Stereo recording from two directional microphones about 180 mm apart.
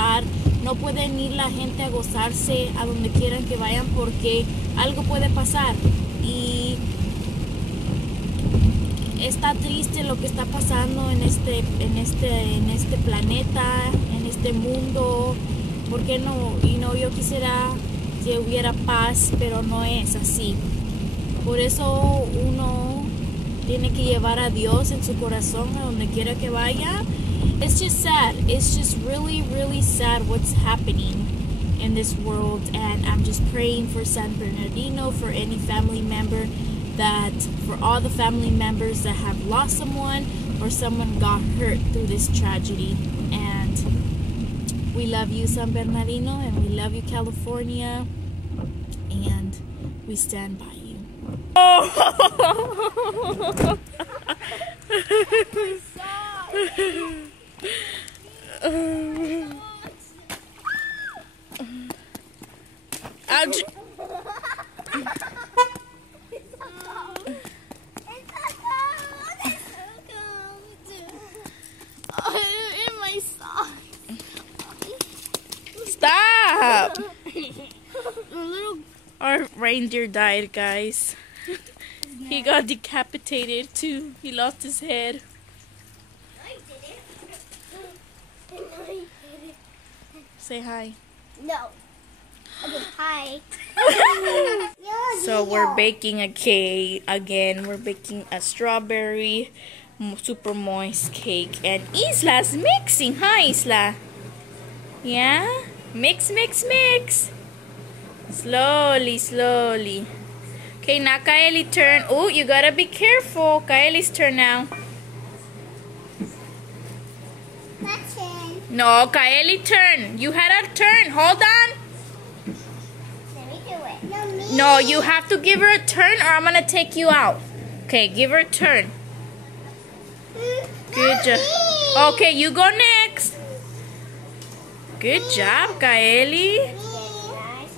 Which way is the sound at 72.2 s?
20° right (ahead or behind).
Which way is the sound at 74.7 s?
20° right (ahead or behind).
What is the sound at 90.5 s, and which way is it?
Speech, 15° left (ahead or behind).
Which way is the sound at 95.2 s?
15° left (ahead or behind).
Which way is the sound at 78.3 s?
25° left (ahead or behind).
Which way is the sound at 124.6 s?
Centre (ahead or behind).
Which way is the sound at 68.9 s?
25° left (ahead or behind).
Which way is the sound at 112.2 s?
5° right (ahead or behind).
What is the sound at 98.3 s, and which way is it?
A woman's voice, 50° left (ahead or behind).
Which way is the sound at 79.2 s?
15° left (ahead or behind).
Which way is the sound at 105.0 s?
10° left (ahead or behind).